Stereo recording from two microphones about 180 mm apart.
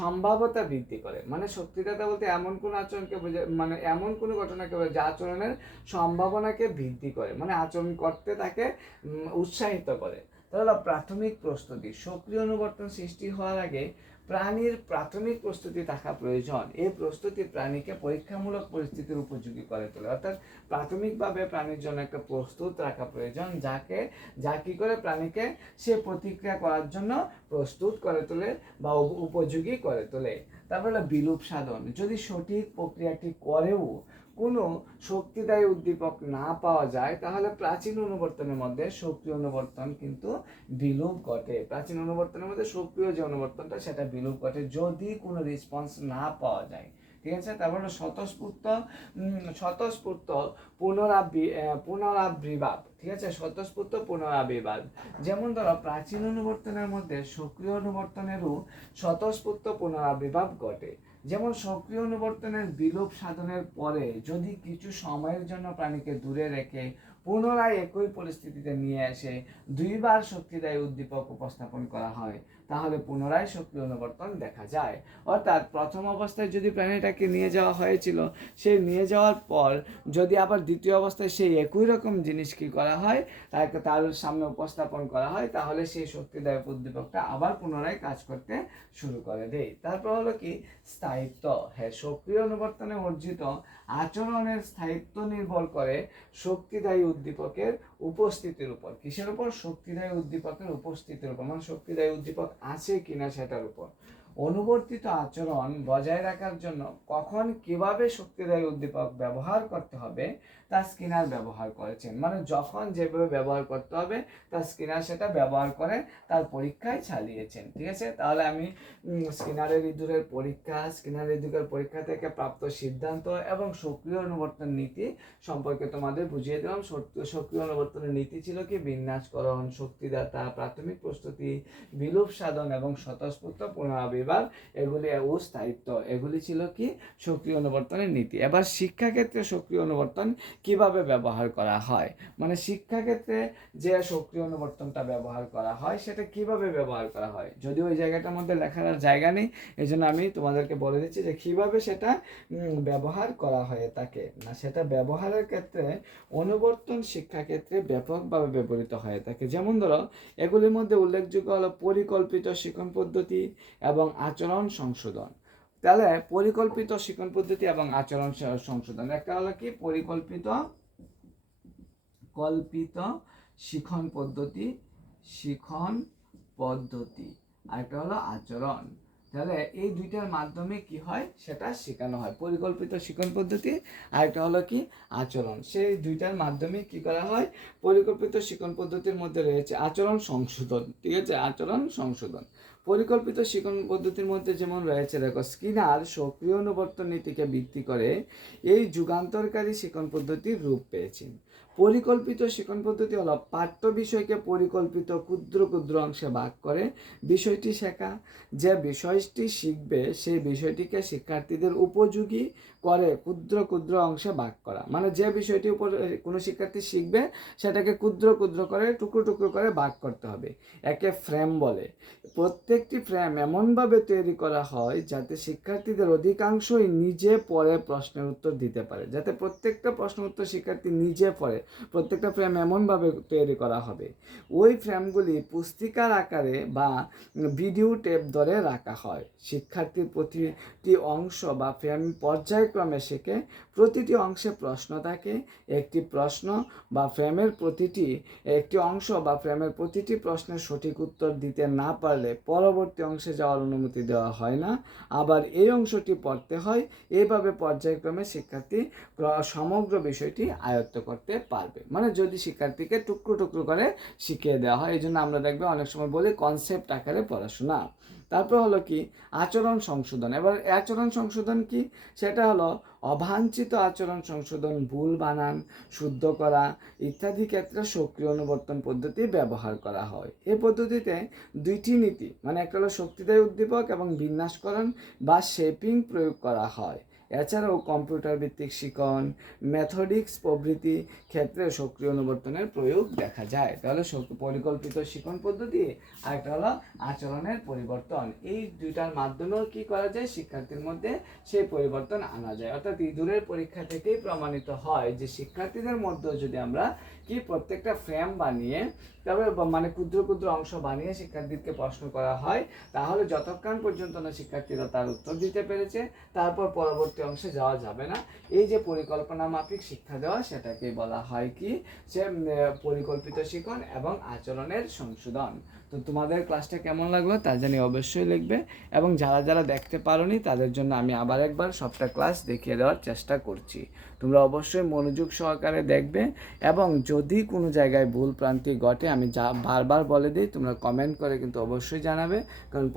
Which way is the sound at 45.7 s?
Centre (ahead or behind).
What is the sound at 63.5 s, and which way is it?
Speech, centre (ahead or behind).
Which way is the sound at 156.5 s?
45° right (ahead or behind).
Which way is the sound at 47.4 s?
Centre (ahead or behind).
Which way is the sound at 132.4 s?
Centre (ahead or behind).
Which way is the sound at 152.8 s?
50° right (ahead or behind).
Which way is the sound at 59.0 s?
Centre (ahead or behind).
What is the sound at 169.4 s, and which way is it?
Speech, centre (ahead or behind).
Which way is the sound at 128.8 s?
5° left (ahead or behind).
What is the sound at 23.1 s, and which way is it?
Speech, 10° right (ahead or behind).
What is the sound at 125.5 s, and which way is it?
Speech, centre (ahead or behind).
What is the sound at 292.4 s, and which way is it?
Speech, 35° right (ahead or behind).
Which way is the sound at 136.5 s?
20° right (ahead or behind).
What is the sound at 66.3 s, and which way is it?
Speech, 5° left (ahead or behind).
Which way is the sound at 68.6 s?
Centre (ahead or behind).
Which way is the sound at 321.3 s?
15° right (ahead or behind).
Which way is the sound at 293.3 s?
55° right (ahead or behind).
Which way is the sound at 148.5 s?
50° right (ahead or behind).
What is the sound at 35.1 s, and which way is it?
Speech, 5° right (ahead or behind).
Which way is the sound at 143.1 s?
5° right (ahead or behind).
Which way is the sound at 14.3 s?
Centre (ahead or behind).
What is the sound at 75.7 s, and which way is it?
Speech, 35° right (ahead or behind).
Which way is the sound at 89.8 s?
Centre (ahead or behind).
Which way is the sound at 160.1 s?
30° right (ahead or behind).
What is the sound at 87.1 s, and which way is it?
Speech, 5° left (ahead or behind).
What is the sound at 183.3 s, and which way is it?
Speech, 60° right (ahead or behind).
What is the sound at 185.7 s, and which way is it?
Speech, 55° right (ahead or behind).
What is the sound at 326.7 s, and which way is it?
Speech, 55° right (ahead or behind).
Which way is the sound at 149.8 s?
45° right (ahead or behind).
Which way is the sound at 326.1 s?
35° right (ahead or behind).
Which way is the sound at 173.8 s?
5° left (ahead or behind).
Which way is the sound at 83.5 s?
35° right (ahead or behind).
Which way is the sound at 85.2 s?
Centre (ahead or behind).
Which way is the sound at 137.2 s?
55° right (ahead or behind).